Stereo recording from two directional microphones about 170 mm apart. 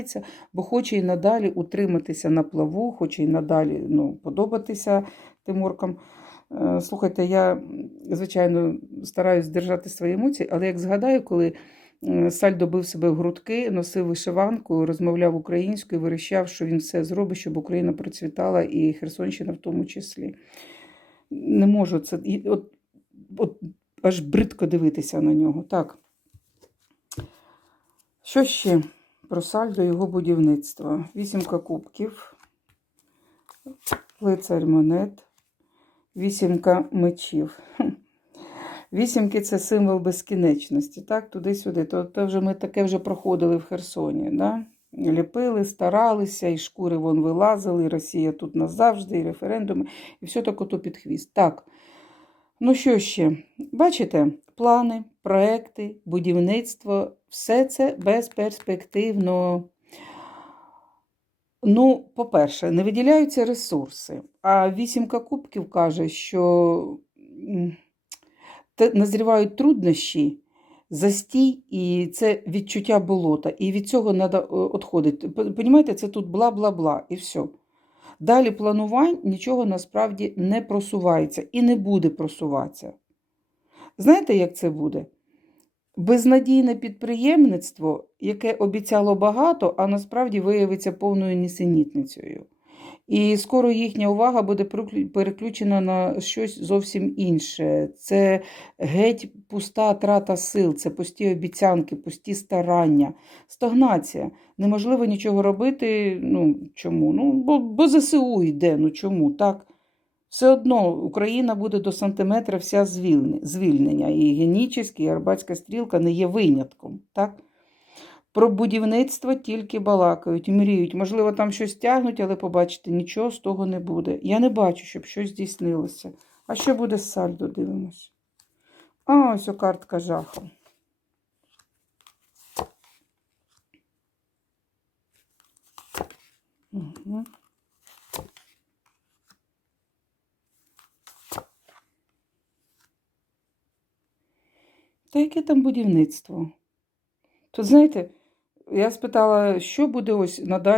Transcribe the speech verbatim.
бо хоче і надалі утриматися на плаву, хоче і надалі ну, подобатися тим оркам. Слухайте, я, звичайно, стараюсь держати свої емоції, але як згадаю, коли Сальдо бив себе в грудки, носив вишиванку, розмовляв українською, вирішав, що він все зробить, щоб Україна процвітала, і Херсонщина в тому числі. Не можу, це от, от, аж бридко дивитися на нього. Так. Що ще про Сальдо, його будівництво? Вісімка кубків, лицар монет, вісімка мечів. Вісімки – це символ безкінечності, так, туди-сюди. То, то вже ми таке вже проходили в Херсоні, да? Ліпили, старалися, і шкури вон вилазили, і Росія тут назавжди, і референдуми, і все так ото під хвіст. Так, ну що ще? Бачите, плани, проекти, будівництво, все це безперспективно. Ну, по-перше, не виділяються ресурси, а вісімка кубків каже, що назрівають труднощі, застій, і це відчуття болота. І від цього треба відходити. Понімаєте, це тут бла-бла-бла, і все. Далі планувань нічого насправді не просувається і не буде просуватися. Знаєте, як це буде? Безнадійне підприємництво, яке обіцяло багато, а насправді виявиться повною нісенітницею. І скоро їхня увага буде переключена на щось зовсім інше. Це геть пуста трата сил, це пусті обіцянки, пусті старання. Стагнація. Неможливо нічого робити, ну чому? Ну, бо, бо ЗСУ йде, ну чому, так? Все одно Україна буде до сантиметра вся звільнення. І Генічеський, і Арбатська стрілка не є винятком, так? Про будівництво тільки балакають, мріють. Можливо, там щось тягнуть, але побачите, нічого з того не буде. Я не бачу, щоб щось здійснилося. А що буде з Сальдо, дивимось. А, ось о картка жаху. Угу. Та яке там будівництво? Тут, знаєте, я спитала, що буде ось надалі.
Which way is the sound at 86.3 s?
55° right (ahead or behind).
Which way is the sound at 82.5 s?
Centre (ahead or behind).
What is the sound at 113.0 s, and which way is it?
Speech, centre (ahead or behind).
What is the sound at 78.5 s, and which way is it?
Speech, 15° right (ahead or behind).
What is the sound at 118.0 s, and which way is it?
Speech, centre (ahead or behind).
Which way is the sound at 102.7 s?
Centre (ahead or behind).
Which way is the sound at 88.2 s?
Centre (ahead or behind).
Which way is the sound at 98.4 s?
Centre (ahead or behind).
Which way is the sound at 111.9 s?
10° right (ahead or behind).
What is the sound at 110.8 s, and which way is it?
Speech, centre (ahead or behind).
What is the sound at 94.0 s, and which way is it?
Speech, 15° right (ahead or behind).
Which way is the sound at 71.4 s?
15° right (ahead or behind).